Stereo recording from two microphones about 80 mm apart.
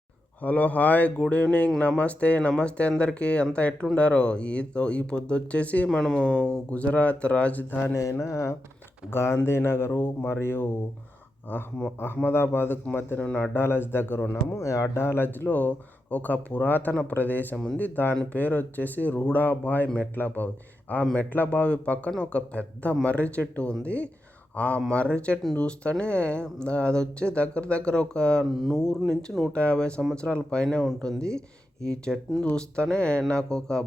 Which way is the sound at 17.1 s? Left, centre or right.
Left.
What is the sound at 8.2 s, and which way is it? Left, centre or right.
Speech, left.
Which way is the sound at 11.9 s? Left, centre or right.
Left.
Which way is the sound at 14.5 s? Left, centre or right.
Left.